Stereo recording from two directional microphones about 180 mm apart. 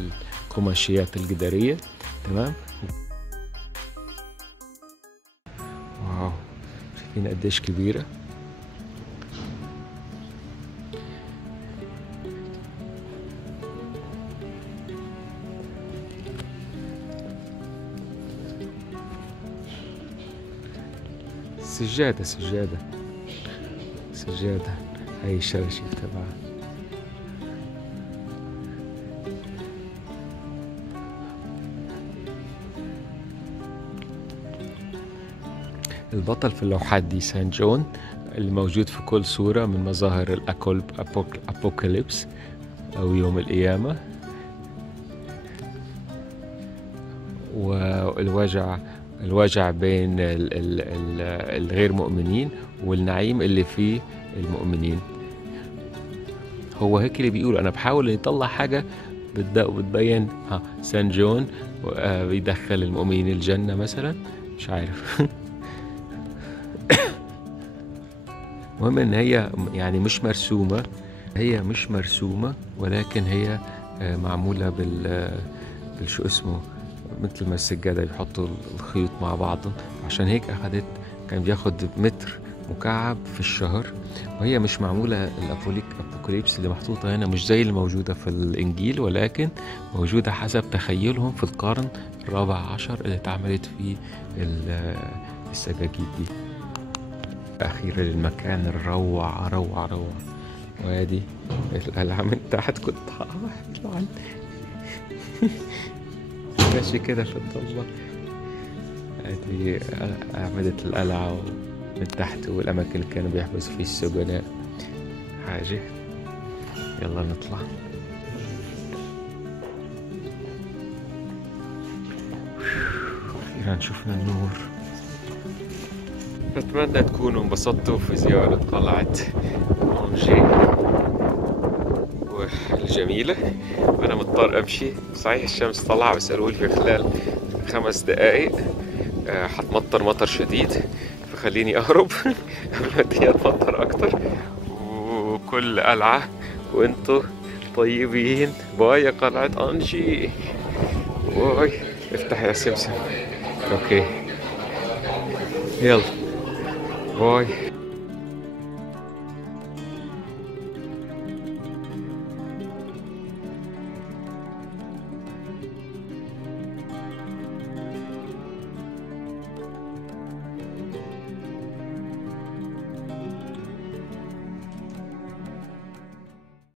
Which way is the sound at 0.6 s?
10° left (ahead or behind).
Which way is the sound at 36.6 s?
Centre (ahead or behind).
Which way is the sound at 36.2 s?
15° left (ahead or behind).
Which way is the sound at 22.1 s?
Centre (ahead or behind).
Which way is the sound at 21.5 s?
Centre (ahead or behind).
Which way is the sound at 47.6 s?
5° right (ahead or behind).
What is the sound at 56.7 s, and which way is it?
Speech, 5° right (ahead or behind).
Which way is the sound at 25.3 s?
5° left (ahead or behind).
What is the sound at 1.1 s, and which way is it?
Speech, centre (ahead or behind).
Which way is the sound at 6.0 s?
Centre (ahead or behind).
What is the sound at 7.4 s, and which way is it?
Speech, centre (ahead or behind).